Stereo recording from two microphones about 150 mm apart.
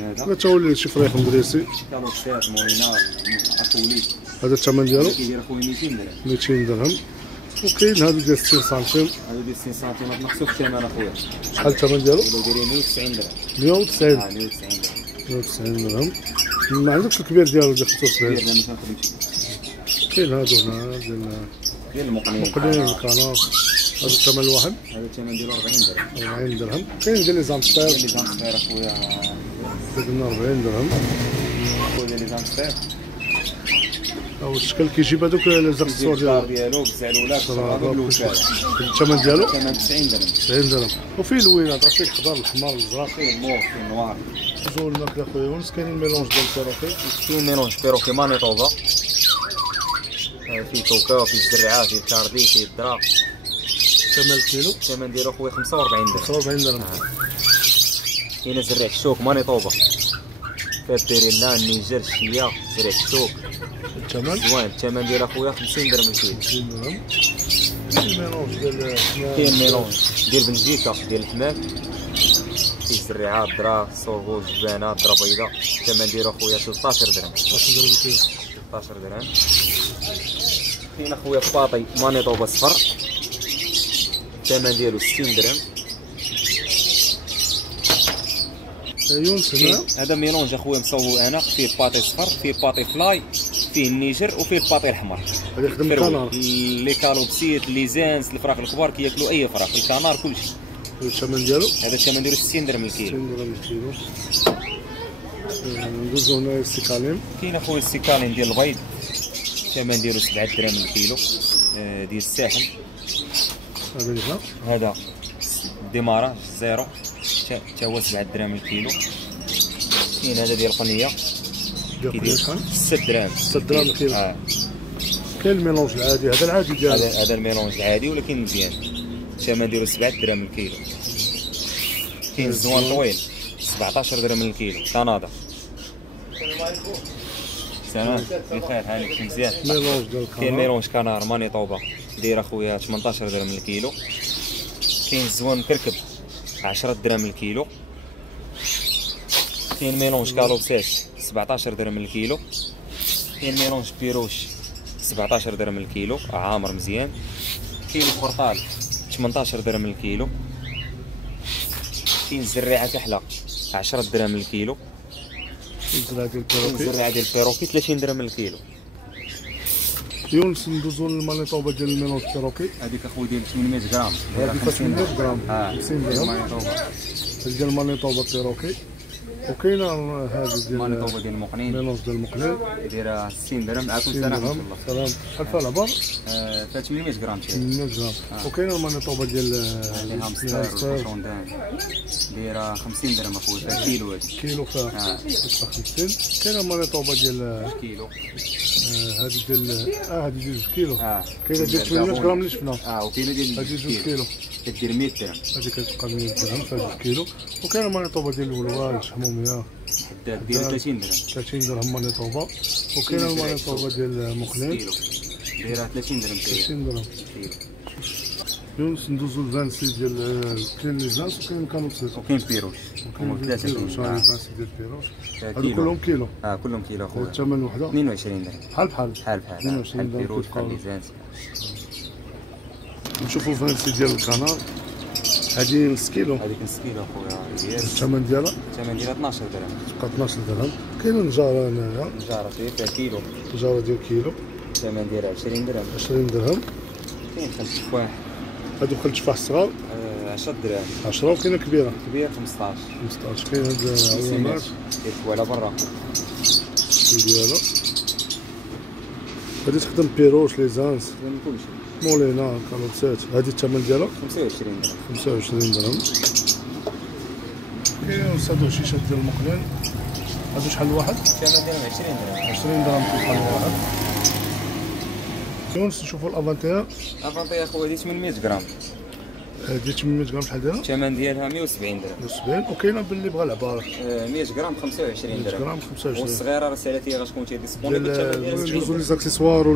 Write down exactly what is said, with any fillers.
هذا تولي شي فريق مدرسي كالوسيات مورينال اكوليت. هذا الثمن ديالو كيدير خويا مئتين درهم مئتين درهم. وكاين هذا ديال ستين سنتيم، هذا ديال ستين سنتيم نقصو في الثمن اخويا. شحال الثمن ديالو؟ دايرين مئة وتسعين درهم. مئة وتسعين اه مئة وتسعين درهم مئة وتسعين درهم. ما عندكش الكبير ديالو اللي خصو في هذا؟ لا ما كنخدمش. كاين هادو هنا ديال ديال المقنين المقنين الكناص. هذا الثمن الواحد؟ هذا الثمن ديالو أربعين درهم أربعين درهم. كاين ديال لي زامستير لي زامستير اخويا درنا أربعين درهم. خويا لي زامستير او الشكل كيجيب هذوك الزرق الصور ديالو بالزعلولات بالوكاله. الثمن ديالو الثمن تسعين درهم تسعين درهم. وفيه الوينات راه فيه الخضر الحمار الازرق فيه المور فيه النوار. نجيو الماكله خويا يونس. كاين الميلونج ديال البيروكي، كاين ميلونج بيروكي مانيطوبا فيه كوكاو فيه الزرعه فيه الكاردي فيه الدرا. ثمن الكيلو الثمن ديالو خويا خمسة وأربعين درهم خمسة وأربعين درهم. كاين زرع الشوك مانيطوبا فيها البيريلا النيجر الشيا زرع الشوك. الثمن زوين الثمن ديال اخويا خمسين درهم الكيلو خمسين درهم. كاين ميلونج ديال كاين ميلونج ديال بلجيكا ديال الحمام فيه الزريعه الدرا السورغو الجبانه الدرا بيضاء. الثمن ديالو اخويا ثلاثطاش درهم ثلاثطاش درهم الكيلو ثلاثطاش درهم. كاين اخويا فاطي مانيطوبا صفر الثمن ديالو ستين درهم. يونس هنا هذا ميلونج اخويا مصوب انا فيه باطي صفر فيه باطي فلاي فيه النيجر وفيه الباطي الحمر. هذا يخدم الكنار لي كالوبسيت لي زانس الفراخ الكبار كياكلوا اي فراخ الكنار كلشي. الثمن ديالو هذا الثمن ديالو ستين درهم الكيلو ستين درهم الكيلو. ندوزو هنا السيكالين. كاين اخويا السيكالين ديال البيض الثمن ديالو سبعة درهم الكيلو ديال الساحل. هذا اللي هذا ديماراج زيرو حتى هو سبعة دراهم الكيلو. كاين هذا ديال القنيه كيدير ستة دراهم ستة دراهم الكيلو. اه كاين الميلونج العادي هذا العادي ديالو هذا هذا الميلونج العادي ولكن مزيان الثمن ديالو سبعة دراهم الكيلو. كاين الزوان طويل سبعطاش درهم الكيلو كندا. سلام بخير حالك مزيان. ميلونج ديال كاين ميلونج كنار مانيطوبا داير اخويا ثمنطاش درهم الكيلو. كاين الزوان مكركب عشرة دراهم الكيلو. كاين ميلونج كالوبسات سبعطاش درهم الكيلو. كاين ميلونج بيروش سبعطاش درهم الكيلو عامر مزيان. كاين الخرطال ثمنطاش درهم الكيلو. كاين الزريعه كحله عشرة دراهم الكيلو. الزريعه ديال البيروكي الزريعه ديال البيروكي ثلاثين درهم الكيلو. يونس ندوزو للمانيطوبا ديال الميلونج بيروكي. هذيك اخويا ديال ثمنمية غرام هذيك ثمنمية غرام اه خمسين درهم. هذه ديال المانيطوبا بيروكي. وكاينه هذه ديال المانيطوبا ديال المقنين ميلونج ديال المقنين دايره ستين درهم. معكم السلام ان شاء الله. سلام. شحال فيها العبار؟ فيها ثمنمية غرام ثمنمية غرام. وكاينه المانيطوبا ديال الهامستر والشوندان دايره خمسين درهم اخويا فيها كيلو. هذه كيلو فيها خمسين. كاينه المانيطوبا ديال كيلو هذه ديال اه هذه جوج كيلو. اه كاينه ديال ثمنمية غرام اللي شفنا. اه وكاينه ديال هذه جوج كيلو كدير مئة درهم. هذه كتبقى مئة درهم في جوج كيلو. وكاينه المانيطوبا ديال الولوال حموميه حداد ديال ثلاثين درهم ثلاثين درهم مانيطوبا. وكاينه المانيطوبا ديال المقنين دايره ثلاثين درهم ثلاثين درهم. يونس ندوزو الفانسي ديال كاين لي زانس وكاين كانوبسيت وكاين بيروش هما ثلاثه الفانسي ديال بيروش هادو كلهم كيلو. اه كلهم كيلو اخويا. والثمن وحده اثنين وعشرين درهم بحال بحال بحال بحال اثنين وعشرين درهم بيروش بحال لي زانس. نشوفو الفانسي ديال الكنار. هذه نص كيلو هذيك نص كيلو اخويا. الثمن ديالها الثمن ديالها اثناش درهم تبقى اثناش درهم. كاينه نجاره هنايا نجاره فيها كيلو نجاره ديال كيلو الثمن ديالها عشرين درهم عشرين درهم. كاين خل تفاح هادو خل تفاح الصغار عشرة دراهم عشرة. وكاينه كبيره كبيره خمسطاش خمسطاش. كاين هاد العوامات ديال على برا ديالها. غادي تخدم بيروش لي زانس تخدم كلشي مولينا كالوبسات. هذه الثمن ديالها خمسة وعشرين درهم خمسة وعشرين درهم. كاين هادو شيشات ديال المقلين. هادو شحال الواحد؟ الثمن ديالهم عشرين درهم عشرين درهم شحال الواحد. يونس نشوفو الافانتيا. الافانتيا اخويا هادي ثمنمية غرام. هادي ثمنمية غرام شحال دايره؟ الثمن ديالها مئة وسبعين درهم مئة وسبعين. وكاينه باللي بغى العباره مئة غرام خمسة وعشرين درهم. مئة غرام خمسة وعشرين. والصغيره راه سالات هي غتكون تيديسبونيبل الثمن ديالها. ندوزو لي زاكسيسوار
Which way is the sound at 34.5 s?
Centre (ahead or behind).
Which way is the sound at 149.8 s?
40° left (ahead or behind).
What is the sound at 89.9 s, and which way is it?
Speech, 45° left (ahead or behind).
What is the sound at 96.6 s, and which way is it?
Speech, 65° left (ahead or behind).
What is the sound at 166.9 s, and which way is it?
Speech, 45° left (ahead or behind).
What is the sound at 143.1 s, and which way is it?
Speech, 50° left (ahead or behind).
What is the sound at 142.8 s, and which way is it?
Speech, 40° left (ahead or behind).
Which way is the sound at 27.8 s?
25° right (ahead or behind).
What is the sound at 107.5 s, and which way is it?
Speech, 65° left (ahead or behind).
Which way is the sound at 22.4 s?
20° right (ahead or behind).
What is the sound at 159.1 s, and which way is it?
Speech, 55° left (ahead or behind).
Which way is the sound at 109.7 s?
55° left (ahead or behind).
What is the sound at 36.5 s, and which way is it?
Speech, 60° right (ahead or behind).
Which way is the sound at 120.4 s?
55° left (ahead or behind).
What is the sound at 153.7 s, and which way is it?
Speech, 50° left (ahead or behind).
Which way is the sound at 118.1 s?
55° left (ahead or behind).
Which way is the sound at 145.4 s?
50° left (ahead or behind).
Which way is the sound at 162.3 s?
60° left (ahead or behind).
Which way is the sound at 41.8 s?
20° right (ahead or behind).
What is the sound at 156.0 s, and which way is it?
Speech, 40° left (ahead or behind).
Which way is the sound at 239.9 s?
25° left (ahead or behind).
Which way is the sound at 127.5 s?
45° left (ahead or behind).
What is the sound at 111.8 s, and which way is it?
Speech, 60° left (ahead or behind).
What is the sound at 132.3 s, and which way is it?
Speech, 65° left (ahead or behind).